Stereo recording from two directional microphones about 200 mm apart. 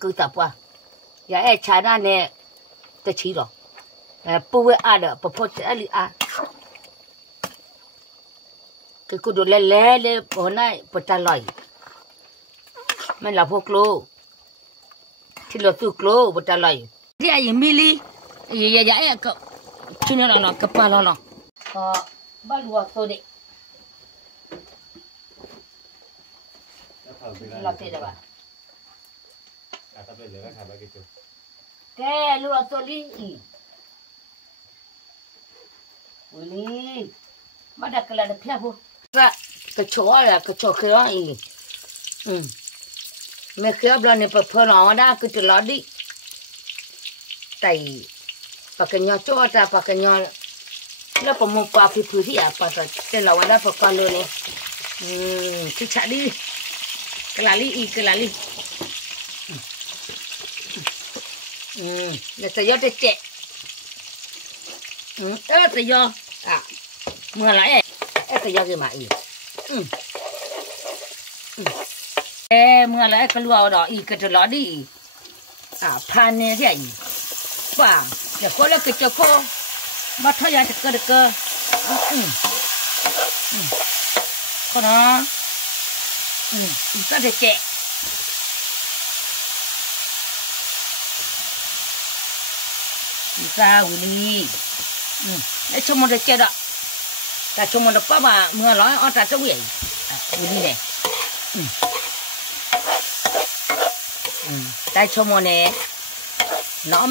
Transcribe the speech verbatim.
cứ tập qua giờ ai chả na nè tới chỉ rồi bố với ăn rồi bố sẽ ăn ăn cái cô đồ lé lé lé bố này bố ta lòi mình là phô lô thì là tu lô bố ta lòi cái ai mili giờ giờ ai cái chuyện nào nó cái pa nó nó ờ ba lúa thôi đấy là thế đấy bà cái lúa thôi đi uli mà đặt cái là được phép không cái cái chó là cái chó kia ý ừ mấy kia bây giờ phải phơi nó đã cứ từ lót đi tại phải cái nhỏ chó ta phải cái nhỏ nó phải một quả phi phi à phải cái cái là đã phải con luôn này ừ cứ chạy đi cái lá đi cái lá đi ừ để tự do để chạy ừ ơ tự do à mưa lại ơ tự do cái mà ý ừ ê mưa lại cái lúa đó ý cái đó đi à pan này thế gì và để có là cái chỗ khô bắt thôi ra được được cơ ừ ừ con nó ừ có thể chạy sao đi ừ để cho một đợt chơi đó ta cho một đợt bắp mà mưa nói ở ta trong biển à đi này ừ ừ ta cho một này nó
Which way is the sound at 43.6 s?
40° left (ahead or behind).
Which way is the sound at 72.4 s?
55° left (ahead or behind).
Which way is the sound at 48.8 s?
40° left (ahead or behind).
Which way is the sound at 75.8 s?
45° left (ahead or behind).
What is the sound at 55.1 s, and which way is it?
Frying, 40° left (ahead or behind).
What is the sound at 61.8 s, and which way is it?
Frying, 40° left (ahead or behind).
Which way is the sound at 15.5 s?
15° right (ahead or behind).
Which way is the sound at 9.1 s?
25° right (ahead or behind).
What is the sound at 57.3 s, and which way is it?
Speech, 45° left (ahead or behind).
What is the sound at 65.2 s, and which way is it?
Speech, 45° left (ahead or behind).